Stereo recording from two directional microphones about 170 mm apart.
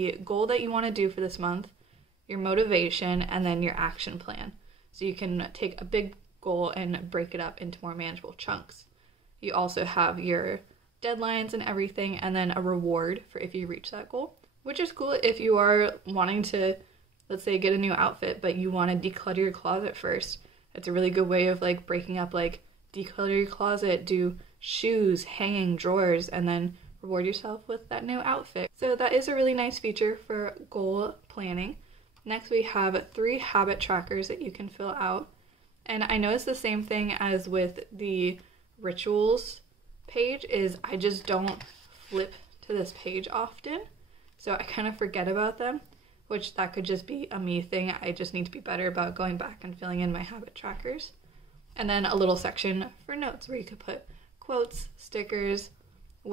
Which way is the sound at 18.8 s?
35° right (ahead or behind).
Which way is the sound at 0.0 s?
35° right (ahead or behind).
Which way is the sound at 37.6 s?
40° right (ahead or behind).